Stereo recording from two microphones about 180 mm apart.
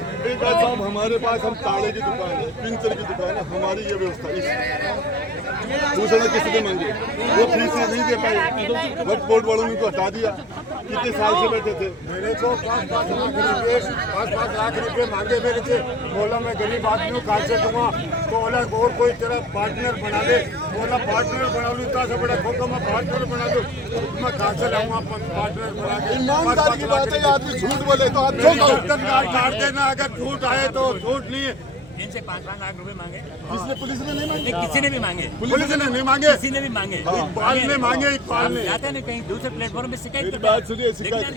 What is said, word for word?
साहब हमारे पास हम ताले की दुकान है, पिंचर की दुकान है, हमारी ये व्यवस्था दूसरे किसी ने मांगी वो फीस नहीं दे पाए, बट बोर्ड वालों ने उनको हटा दिया। कितने साल से बैठे थे, मैंने तो पाँच पाँच लाख रुपये पाँच पाँच लाख रुपये मांगे मेरे थे। बोला मैं गरीब आदमी हूँ, कहाँ से दूंगा? तो बोला और कोई तेरा पार्टनर बना ले। बोला पार्टनर बना लूँ, इतना से बड़ा खोखो मैं पार्टनर बना लूँ, मैं कहाँ से लाऊंगा पार्टनर बना के? ईमानदारी की बात है, आदमी झूठ बोले तो आप काट देना, अगर झूठ आए तो झूठ नहीं है। इनसे पाँच पाँच लाख रुपए मांगे, इसने पुलिस ने नहीं मांगे, किसी ने भी मांगे, पुलिस ने नहीं मांगे, किसी ने भी मांगे, इकबाल ने मांगे, इकबाल ने जाते हैं कहीं दूसरे प्लेटफॉर्म पे शिकायत करते हैं।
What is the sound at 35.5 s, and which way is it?
Speech, 15° right (ahead or behind).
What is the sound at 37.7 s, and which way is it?
Speech, 15° right (ahead or behind).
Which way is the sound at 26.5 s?
20° right (ahead or behind).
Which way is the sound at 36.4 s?
15° left (ahead or behind).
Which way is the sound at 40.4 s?
35° right (ahead or behind).